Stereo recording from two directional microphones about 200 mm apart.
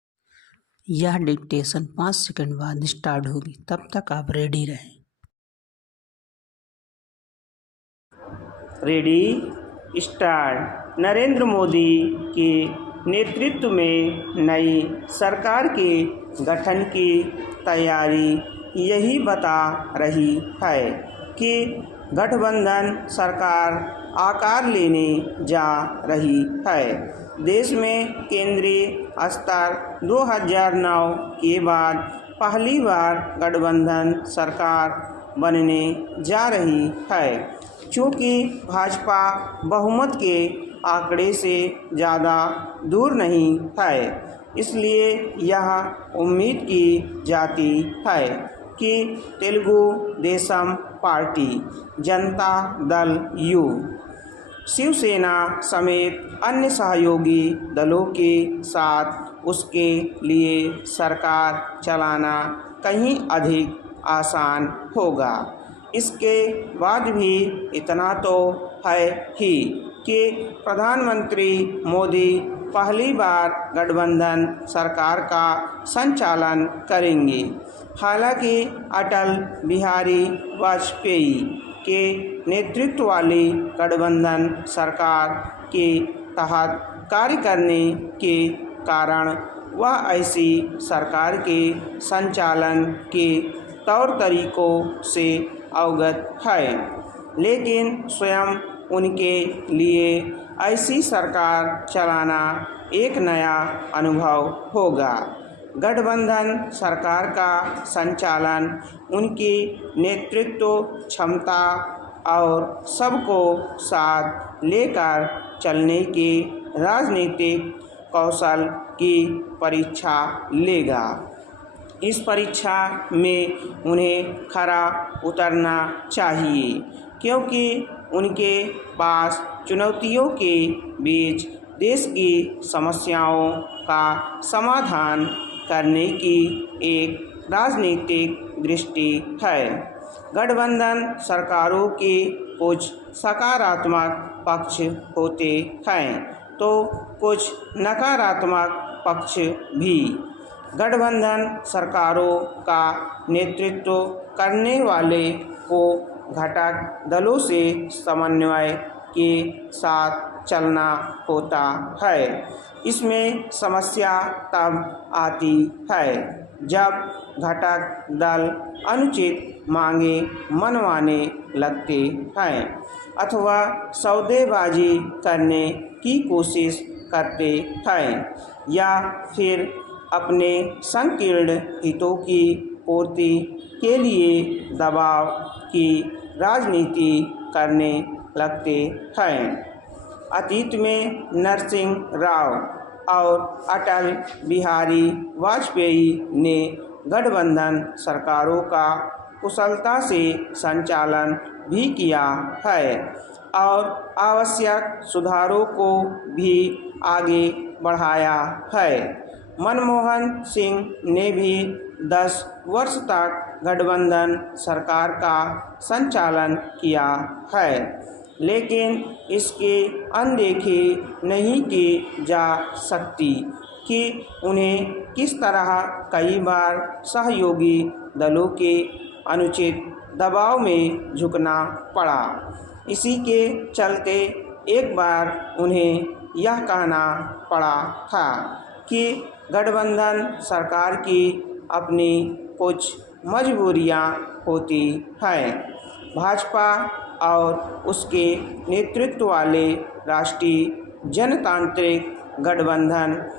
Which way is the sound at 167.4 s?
25° left (ahead or behind).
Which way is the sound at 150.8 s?
20° left (ahead or behind).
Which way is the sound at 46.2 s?
20° left (ahead or behind).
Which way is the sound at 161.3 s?
25° left (ahead or behind).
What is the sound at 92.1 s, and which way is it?
A man's voice, 25° left (ahead or behind).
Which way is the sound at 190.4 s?
20° left (ahead or behind).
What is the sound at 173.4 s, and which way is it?
A man's voice, 20° left (ahead or behind).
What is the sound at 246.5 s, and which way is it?
A man's voice, 25° left (ahead or behind).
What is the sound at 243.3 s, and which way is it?
A man's voice, 20° left (ahead or behind).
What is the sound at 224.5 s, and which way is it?
Speech, 20° left (ahead or behind).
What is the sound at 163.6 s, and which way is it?
A man's voice, 20° left (ahead or behind).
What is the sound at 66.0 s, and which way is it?
Speech, 20° left (ahead or behind).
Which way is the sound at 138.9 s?
15° left (ahead or behind).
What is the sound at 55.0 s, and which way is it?
Speech, 20° left (ahead or behind).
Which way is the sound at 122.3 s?
15° left (ahead or behind).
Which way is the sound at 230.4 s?
25° left (ahead or behind).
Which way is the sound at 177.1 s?
25° left (ahead or behind).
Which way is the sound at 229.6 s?
25° left (ahead or behind).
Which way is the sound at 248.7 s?
25° left (ahead or behind).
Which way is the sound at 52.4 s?
20° left (ahead or behind).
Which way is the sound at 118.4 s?
25° left (ahead or behind).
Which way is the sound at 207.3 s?
20° left (ahead or behind).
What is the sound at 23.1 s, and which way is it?
Speech, 20° left (ahead or behind).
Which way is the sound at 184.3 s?
25° left (ahead or behind).